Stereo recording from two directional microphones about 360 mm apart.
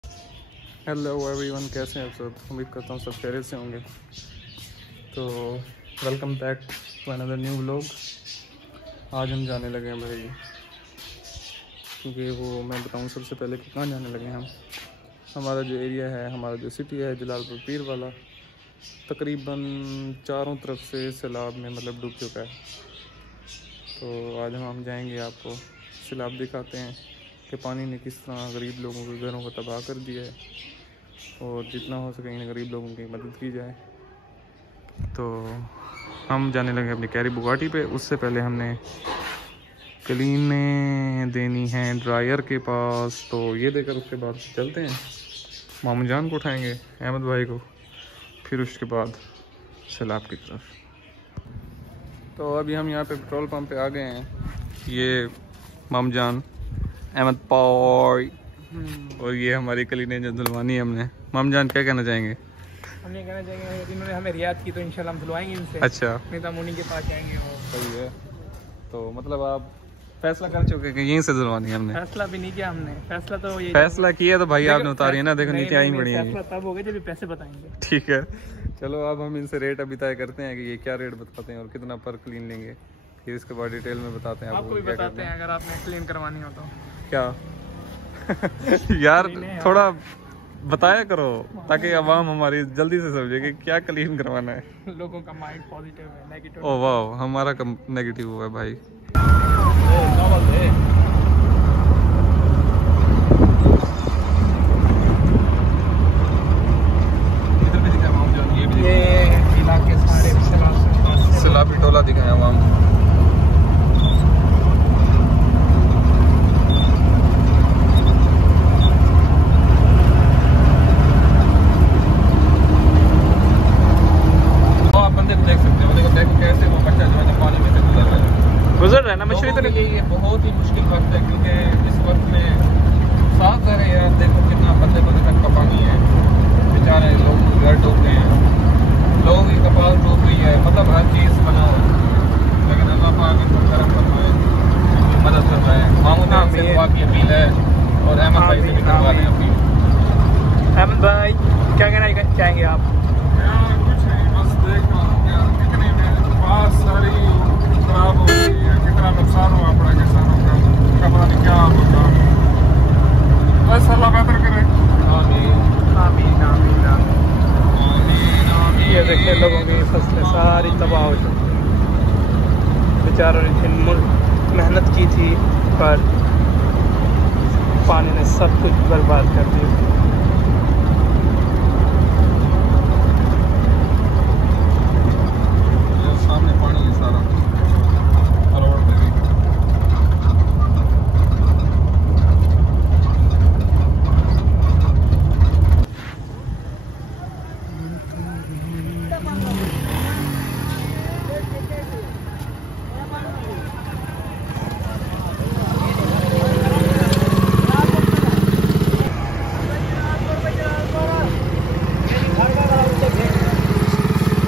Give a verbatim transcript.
Hello everyone, कैसे हैं आप सब? उम्मीद करता हूँ सब खैरियत से होंगे। तो welcome back to another new vlog. आज हम जाने लगे हैं भाई, क्योंकि वो मैं बताऊँ सबसे पहले कि कहाँ जाने लगे हैं हम। हमारा जो एरिया है, हमारा जो सिटी है जलालपुर पीर वाला, तकरीबन चारों तरफ से सैलाब में मतलब डूब चुका है। तो आज हम हम जाएंगे, आपको सैलाब दिखाते हैं कि पानी ने किस तरह गरीब लोगों के घरों को तबाह कर दिया है और जितना हो सके इन गरीब लोगों की मदद की जाए। तो हम जाने लगे अपनी कैरी बुगाटी पे। उससे पहले हमने क्लीने देनी है ड्रायर के पास, तो ये देकर उसके बाद चलते हैं। मामू जान को उठाएंगे, अहमद भाई को, फिर उसके बाद सैलाब की तरफ। तो अभी हम यहाँ पे पेट्रोल पंप पे आ गए हैं। ये मामू जान, अहमद पॉय और ये हमारी कलीने जो धुलवानी है हमने। माम जान क्या कहना चाहेंगे? हम ये कहना चाहेंगे यदि इन्होंने हमें रियायत की तो इंशाल्लाह हम धुलवाएंगे इनसे। अच्छा, नहीं तो हम उन्हीं के पास जाएंगे। वो सही है। तो मतलब आप फैसला कर चुके कि यहीं से धुलवानी है? हमने फैसला भी नहीं किया, हमने फैसला तो ये फैसला किया तो भाई आपने उतारी है ना, देखो नीचे आई पड़ी है। फैसला तब होगा जब पैसे बताएंगे। ठीक है, चलो अब हम इनसे रेट अभी तय करते हैं कि ये क्या रेट बताते हैं और कितना पर क्लीन लेंगे, फिर इसके बाद डिटेल में बताते हैं आपको। क्या बताते हैं अगर आपने क्लीन करवानी हो तो क्या यार थोड़ा बताया करो ताकि आवाम हमारी जल्दी से समझे कि क्या क्लीन करवाना है। लोगों का माइंड पॉजिटिव है, नेगेटिव। ओह वाह, हमारा नेगेटिव हुआ है भाई। ये इलाके सारे सैलाबी टोला दिखाया आवाम। गुजर रहा है ना मछली तो नहीं। ये बहुत ही मुश्किल वक्त है क्योंकि इस वक्त में साफ कर रहे हैं। देखो कितना बंदे बंदे तक का पानी है, बेचारे लोग घर डूब गए हैं, लोगों की कपाल डूब गई है, मतलब हर चीज़ बना हुआ है। लेकिन अल्लाह पाक इनको करम फरमाए, मदद कर रहा है। मामूना से दुआ की अपील है और अहमद भाई से भी करवा दें अपील। अहमद भाई क्या कहना चाहेंगे आप? कुछ नहीं, बस देखो कितनी पास सारी खराब हो गई है, कितना नुकसान हुआ पड़ा किसानों का, पता नहीं क्या होगा। बस अल्लाह बेहतर करे। आमीन आमीन आमीन आमीन। ये देखिए लोगों की फसलें सारी तबाह हो चुकी हैं। बेचारों ने मेहनत की थी पर पानी ने सब कुछ बर्बाद कर दिया। सामने पानी है सारा।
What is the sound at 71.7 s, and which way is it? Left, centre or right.
A man's voice, centre.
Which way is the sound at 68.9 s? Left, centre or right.
Centre.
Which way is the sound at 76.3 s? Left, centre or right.
Centre.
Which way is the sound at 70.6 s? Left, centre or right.
Centre.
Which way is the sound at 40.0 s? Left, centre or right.
Centre.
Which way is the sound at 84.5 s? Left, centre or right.
Left.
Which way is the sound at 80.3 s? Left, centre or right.
Left.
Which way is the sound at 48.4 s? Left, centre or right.
Centre.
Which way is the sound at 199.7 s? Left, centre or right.
Centre.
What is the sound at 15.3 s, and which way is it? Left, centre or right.
Speech, centre.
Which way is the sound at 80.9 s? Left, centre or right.
Centre.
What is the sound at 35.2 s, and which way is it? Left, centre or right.
Speech, centre.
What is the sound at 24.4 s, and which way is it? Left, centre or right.
Speech, centre.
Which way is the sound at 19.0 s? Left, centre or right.
Centre.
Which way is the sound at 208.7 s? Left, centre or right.
Centre.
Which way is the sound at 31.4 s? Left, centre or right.
Centre.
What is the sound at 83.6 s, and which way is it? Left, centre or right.
A man's voice, centre.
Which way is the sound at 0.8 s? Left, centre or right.
Centre.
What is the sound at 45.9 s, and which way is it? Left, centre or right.
Speech, centre.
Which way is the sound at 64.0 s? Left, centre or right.
Centre.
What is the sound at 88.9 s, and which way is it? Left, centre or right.
A man's voice, centre.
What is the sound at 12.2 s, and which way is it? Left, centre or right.
Speech, left.